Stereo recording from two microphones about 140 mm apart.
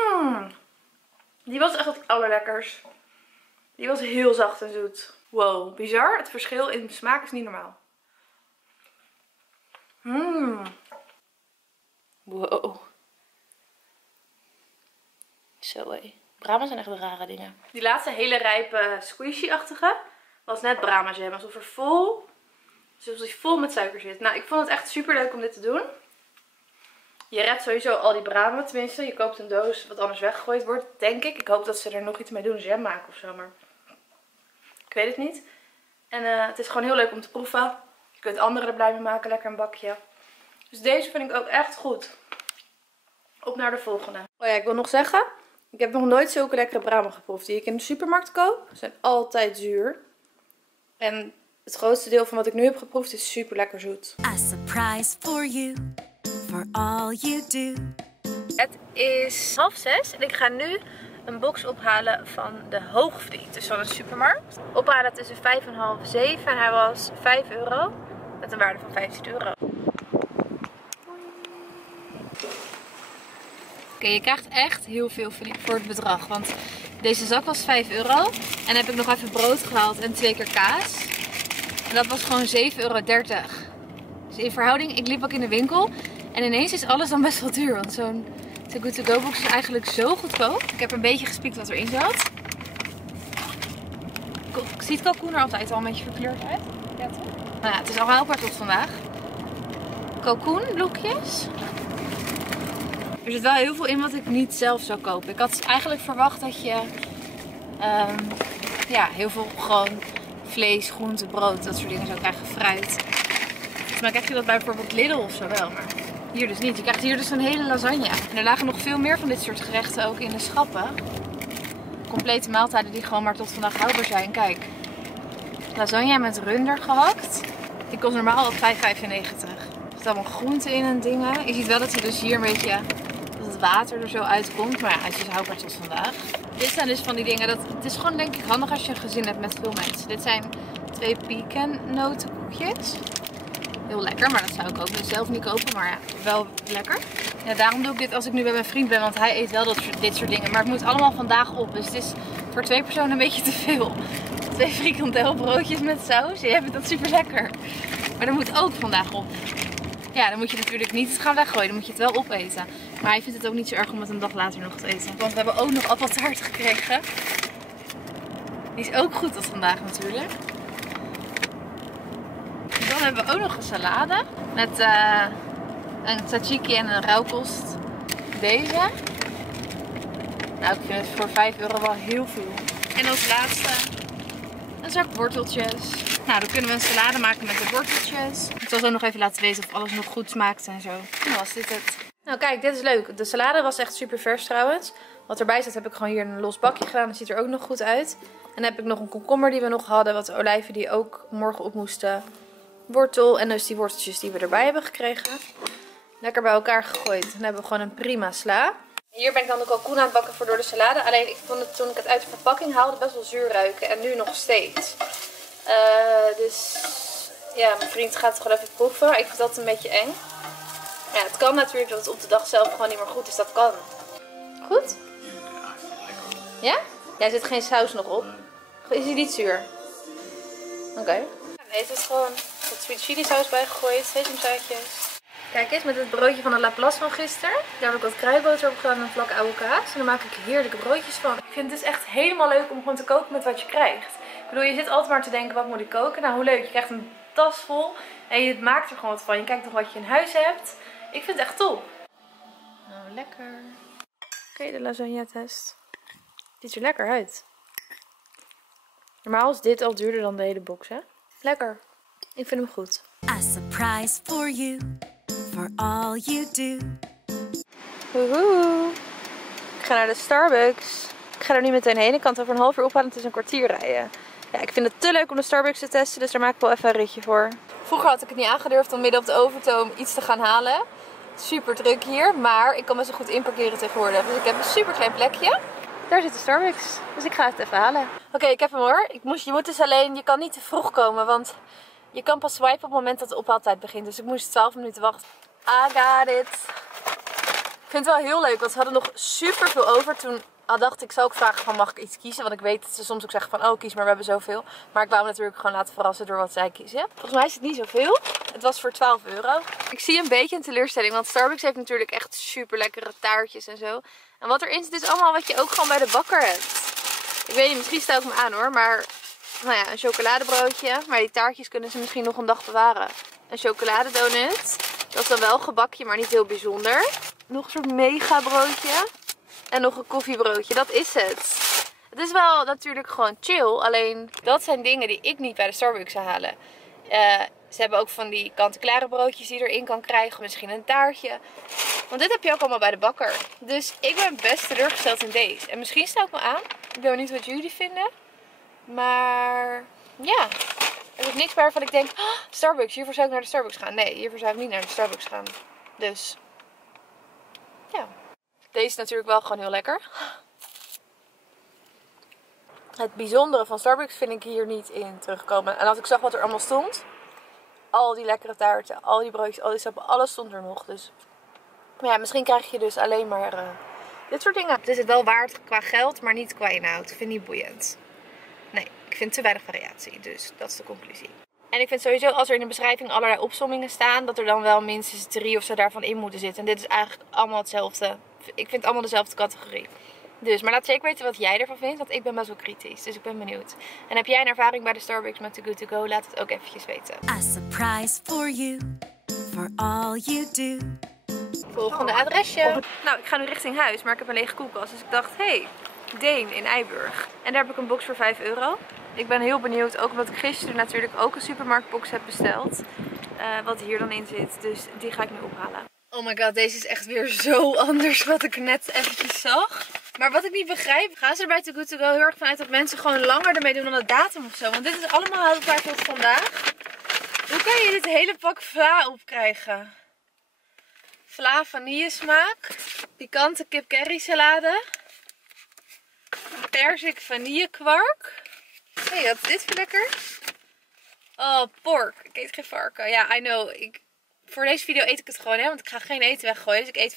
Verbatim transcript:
Mm. Die was echt het allerlekkers. Die was heel zacht en zoet. Wow, bizar. Het verschil in smaak is niet normaal. Mm. Wow. Zo hé. Brahma zijn echt de rare dingen. Die laatste hele rijpe squishy-achtige was net Brahma jam. Alsof er vol, alsof die vol met suiker zit. Nou, ik vond het echt super leuk om dit te doen. Je redt sowieso al die Brahma, tenminste. Je koopt een doos wat anders weggegooid wordt, denk ik. Ik hoop dat ze er nog iets mee doen, jam maken of zo, maar ik weet het niet. En uh, het is gewoon heel leuk om te proeven. Je kunt anderen er blij mee maken, lekker een bakje. Dus deze vind ik ook echt goed. Op naar de volgende. Oh ja, ik wil nog zeggen, ik heb nog nooit zulke lekkere Brahma geproefd die ik in de supermarkt koop. Ze zijn altijd zuur. En het grootste deel van wat ik nu heb geproefd is super lekker zoet. A surprise for you, for all you do. Het is half zes en ik ga nu een box ophalen van de Hoogvliet. Dus van een supermarkt. Ophalen tussen vijf en half zeven en hij was vijf euro. Met een waarde van vijftien euro. Oké, okay, je krijgt echt heel veel voor het bedrag. Want deze zak was vijf euro. En dan heb ik nog even brood gehaald en twee keer kaas. En dat was gewoon zeven euro dertig. Dus in verhouding, ik liep ook in de winkel. En ineens is alles dan best wel duur. Want zo'n Too Good To Go box is eigenlijk zo goedkoop. Ik heb een beetje gespiekt wat erin zat. Ziet kalkoen er altijd al een beetje verkleurd uit? Ja, toch? Nou ja, het is al haalbaar tot vandaag. Kalkoenblokjes. Er zit wel heel veel in wat ik niet zelf zou kopen. Ik had eigenlijk verwacht dat je um, ja, heel veel gewoon vlees, groente, brood, dat soort dingen zou krijgen. Fruit. Volgens mij krijg je dat bij bijvoorbeeld Lidl of zo wel, maar hier dus niet. Je krijgt hier dus een hele lasagne. En er lagen nog veel meer van dit soort gerechten ook in de schappen. Complete maaltijden die gewoon maar tot vandaag houdbaar zijn. Kijk, lasagne met runder gehakt. Die kost normaal al vijf vijfennegentig. Er zit allemaal groenten in en dingen. Je ziet wel dat hij dus hier een beetje, dat het water er zo uitkomt. Maar ja, hij is dus houdbaar tot vandaag. Dit zijn dus van die dingen, dat, het is gewoon denk ik handig als je een gezin hebt met veel mensen. Dit zijn twee pecan notenkoekjes. Heel lekker, maar dat zou ik ook dus zelf niet kopen, maar ja, wel lekker. Ja, daarom doe ik dit als ik nu bij mijn vriend ben, want hij eet wel dat soort, dit soort dingen. Maar het moet allemaal vandaag op, dus het is voor twee personen een beetje te veel. Twee frikandelbroodjes met saus, je hebt dat super lekker. Maar dat moet ook vandaag op. Ja, dan moet je natuurlijk niet het gaan weggooien, dan moet je het wel opeten. Maar hij vindt het ook niet zo erg om het een dag later nog te eten. Want we hebben ook nog appeltaart gekregen. Die is ook goed tot vandaag natuurlijk. Dan hebben we ook nog een salade met uh, een tzatziki en een rauwkost. Deze. Nou, ik vind het voor vijf euro wel heel veel. En als laatste een zak worteltjes. Nou, dan kunnen we een salade maken met de worteltjes. Ik zal zo nog even laten weten of alles nog goed smaakt en zo. Dan was dit het. Nou kijk, dit is leuk. De salade was echt super vers trouwens. Wat erbij zit heb ik gewoon hier in een los bakje gedaan. Dat ziet er ook nog goed uit. En dan heb ik nog een komkommer die we nog hadden. Wat olijven die ook morgen op moesten. Wortel en dus die worteltjes die we erbij hebben gekregen. Lekker bij elkaar gegooid. Dan hebben we gewoon een prima sla. Hier ben ik dan de kalkoen aan het bakken voor door de salade. Alleen ik vond het toen ik het uit de verpakking haalde best wel zuur ruiken. En nu nog steeds. Uh, dus ja, mijn vriend gaat het gewoon even proeven. Ik vind dat een beetje eng. Ja, het kan natuurlijk dat het op de dag zelf gewoon niet meer goed is. Dat kan. Goed? Ja, lekker. Ja? Jij zet geen saus nog op? Is hij niet zuur? Oké. Okay. Dan eet het gewoon wat sweet chili saus bijgegooid, sesamzaadjes. Kijk eens, met het broodje van de Laplace van gisteren. Daar heb ik wat kruidboter op gedaan en een vlak oude kaas. En daar maak ik heerlijke broodjes van. Ik vind het dus echt helemaal leuk om gewoon te koken met wat je krijgt. Ik bedoel, je zit altijd maar te denken, wat moet ik koken? Nou, hoe leuk. Je krijgt een tas vol en je maakt er gewoon wat van. Je kijkt nog wat je in huis hebt. Ik vind het echt top. Nou, lekker. Oké, okay, de lasagne test. Ziet er lekker uit. Normaal is dit al duurder dan de hele box, hè? Lekker. Ik vind hem goed. A surprise for you, for all you do. Woehoe. Ik ga naar de Starbucks. Ik ga er nu meteen heen. Ik kan het over een half uur ophalen. Het is een kwartier rijden. Ja, ik vind het te leuk om de Starbucks te testen, dus daar maak ik wel even een ritje voor. Vroeger had ik het niet aangedurfd om midden op de Overtoom iets te gaan halen. Super druk hier, maar ik kan me zo goed inparkeren tegenwoordig. Dus ik heb een super klein plekje. Daar zit de Starbucks, dus ik ga het even halen. Oké, okay, ik heb hem hoor. Ik moest, je moet dus alleen, je kan niet te vroeg komen, want je kan pas swipen op het moment dat de ophaaltijd begint. Dus ik moest twaalf minuten wachten. I got it. Ik vind het wel heel leuk, want ze hadden nog super veel over. Toen dacht ik, zou ik vragen van mag ik iets kiezen? Want ik weet dat ze soms ook zeggen van oh kies maar, we hebben zoveel. Maar ik wou me natuurlijk gewoon laten verrassen door wat zij kiezen. Volgens mij is het niet zoveel. Het was voor twaalf euro. Ik zie een beetje een teleurstelling, want Starbucks heeft natuurlijk echt super lekkere taartjes en zo. En wat erin zit is allemaal wat je ook gewoon bij de bakker hebt. Ik weet niet, misschien stel ik me aan hoor, maar nou ja, een chocoladebroodje. Maar die taartjes kunnen ze misschien nog een dag bewaren. Een chocoladedonut. Dat is dan wel gebakje, maar niet heel bijzonder. Nog een soort mega broodje. En nog een koffiebroodje, dat is het. Het is wel natuurlijk gewoon chill, alleen dat zijn dingen die ik niet bij de Starbucks zou halen. Uh, ze hebben ook van die kant-en-klare broodjes die je erin kan krijgen, misschien een taartje. Want dit heb je ook allemaal bij de bakker. Dus ik ben best teleurgesteld in deze. En misschien stel ik me aan, ik weet niet wat jullie vinden. Maar ja, er is niks bij waarvan ik denk, oh, Starbucks, hiervoor zou ik naar de Starbucks gaan. Nee, hiervoor zou ik niet naar de Starbucks gaan. Dus ja. Deze is natuurlijk wel gewoon heel lekker. Het bijzondere van Starbucks vind ik hier niet in terugkomen. En als ik zag wat er allemaal stond. Al die lekkere taarten, al die broodjes, al die sappen, alles stond er nog. Dus maar ja, misschien krijg je dus alleen maar uh, dit soort dingen. Het is het wel waard qua geld, maar niet qua inhoud. Ik vind het niet boeiend. Nee, ik vind te weinig variatie. Dus dat is de conclusie. En ik vind sowieso als er in de beschrijving allerlei opsommingen staan, dat er dan wel minstens drie of zo daarvan in moeten zitten. En dit is eigenlijk allemaal hetzelfde. Ik vind het allemaal dezelfde categorie. Dus, maar laat zeker weten wat jij ervan vindt, want ik ben best wel kritisch. Dus ik ben benieuwd. En heb jij een ervaring bij de Starbucks met Too Good To Go? Laat het ook eventjes weten. A surprise for you, for all you do. Volgende adresje. Nou, ik ga nu richting huis, maar ik heb een lege koelkast. Dus ik dacht, hé, hey, Deen in Eiburg. En daar heb ik een box voor vijf euro. Ik ben heel benieuwd, ook omdat ik gisteren natuurlijk ook een supermarktbox heb besteld. Uh, wat hier dan in zit. Dus die ga ik nu ophalen. Oh my god, deze is echt weer zo anders wat ik net eventjes zag. Maar wat ik niet begrijp, gaan ze er bij Too Good To Go heel erg vanuit dat mensen gewoon langer ermee doen dan de datum of zo. Want dit is allemaal houdbaar tot vandaag. Hoe kan je dit hele pak vla opkrijgen? Vla vanillesmaak, pikante kip curry salade, perzik vanillekwark. Hé, hey, wat is dit voor lekker? Oh, pork. Ik eet geen varken. Ja, I know. Ik... Voor deze video eet ik het gewoon, hè, want ik ga geen eten weggooien. Dus ik eet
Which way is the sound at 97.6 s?
5° left (ahead or behind).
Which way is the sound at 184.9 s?
5° left (ahead or behind).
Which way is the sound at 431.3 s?
Centre (ahead or behind).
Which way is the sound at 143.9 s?
5° left (ahead or behind).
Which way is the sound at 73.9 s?
5° left (ahead or behind).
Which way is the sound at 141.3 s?
5° left (ahead or behind).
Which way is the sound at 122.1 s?
5° left (ahead or behind).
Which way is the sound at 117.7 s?
5° left (ahead or behind).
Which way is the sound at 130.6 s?
5° left (ahead or behind).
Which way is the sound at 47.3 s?
Centre (ahead or behind).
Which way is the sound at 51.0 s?
Centre (ahead or behind).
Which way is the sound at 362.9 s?
Centre (ahead or behind).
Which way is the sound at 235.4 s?
5° left (ahead or behind).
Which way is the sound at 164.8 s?
5° left (ahead or behind).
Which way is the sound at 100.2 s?
5° left (ahead or behind).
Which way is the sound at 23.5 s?
5° left (ahead or behind).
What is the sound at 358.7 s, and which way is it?
A woman's voice, centre (ahead or behind).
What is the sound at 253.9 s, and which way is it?
Clink, 15° right (ahead or behind).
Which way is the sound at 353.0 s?
Centre (ahead or behind).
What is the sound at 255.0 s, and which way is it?
Speech, 15° left (ahead or behind).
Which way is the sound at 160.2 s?
5° left (ahead or behind).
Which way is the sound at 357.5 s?
5° left (ahead or behind).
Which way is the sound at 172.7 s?
5° left (ahead or behind).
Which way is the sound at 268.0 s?
5° left (ahead or behind).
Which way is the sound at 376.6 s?
5° left (ahead or behind).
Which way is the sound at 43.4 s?
5° left (ahead or behind).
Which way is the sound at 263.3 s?
Centre (ahead or behind).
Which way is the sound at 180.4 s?
5° left (ahead or behind).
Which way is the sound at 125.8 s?
5° left (ahead or behind).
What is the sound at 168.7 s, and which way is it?
Speech, centre (ahead or behind).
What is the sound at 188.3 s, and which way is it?
Speech, 5° left (ahead or behind).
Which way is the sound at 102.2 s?
5° left (ahead or behind).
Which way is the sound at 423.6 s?
5° left (ahead or behind).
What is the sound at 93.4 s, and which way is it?
Crushing, 5° left (ahead or behind).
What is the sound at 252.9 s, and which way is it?
A woman's voice, 5° left (ahead or behind).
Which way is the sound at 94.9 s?
Centre (ahead or behind).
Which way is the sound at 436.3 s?
5° left (ahead or behind).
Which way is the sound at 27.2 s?
5° left (ahead or behind).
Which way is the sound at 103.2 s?
5° left (ahead or behind).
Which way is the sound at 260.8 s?
20° left (ahead or behind).